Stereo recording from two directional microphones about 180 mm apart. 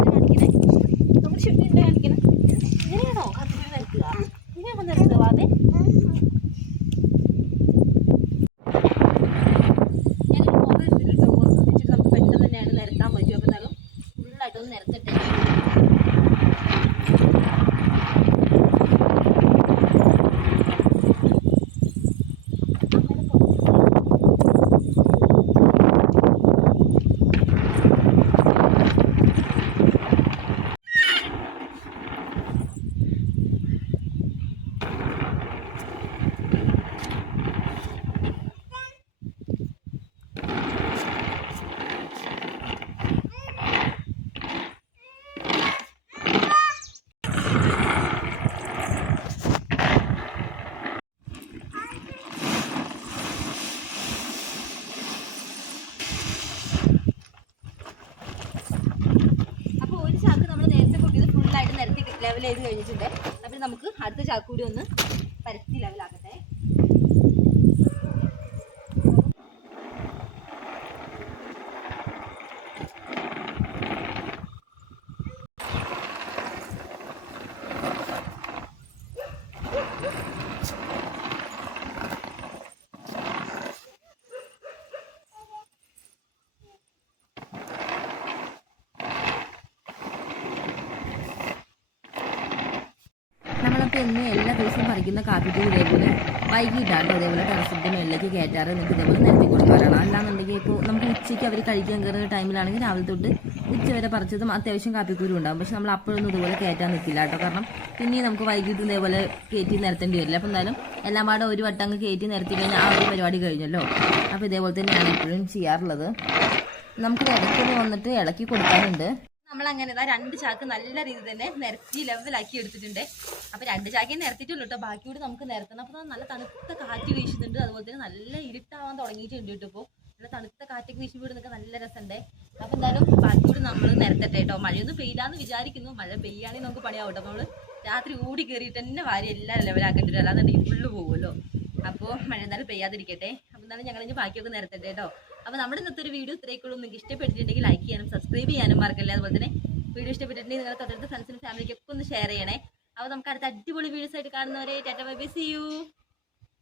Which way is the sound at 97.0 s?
25° right (ahead or behind).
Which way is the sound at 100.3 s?
15° left (ahead or behind).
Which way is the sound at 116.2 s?
20° right (ahead or behind).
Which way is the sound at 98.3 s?
15° left (ahead or behind).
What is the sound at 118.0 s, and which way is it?
Speech, 10° left (ahead or behind).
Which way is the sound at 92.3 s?
45° right (ahead or behind).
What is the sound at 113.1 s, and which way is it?
Speech, 15° left (ahead or behind).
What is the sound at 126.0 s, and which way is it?
A woman's voice, 25° right (ahead or behind).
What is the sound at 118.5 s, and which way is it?
Speech, 10° right (ahead or behind).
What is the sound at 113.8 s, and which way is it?
A woman's voice, 20° right (ahead or behind).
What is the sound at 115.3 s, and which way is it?
Speech, 15° left (ahead or behind).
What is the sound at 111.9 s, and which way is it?
Speech, 10° left (ahead or behind).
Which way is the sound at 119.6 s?
20° right (ahead or behind).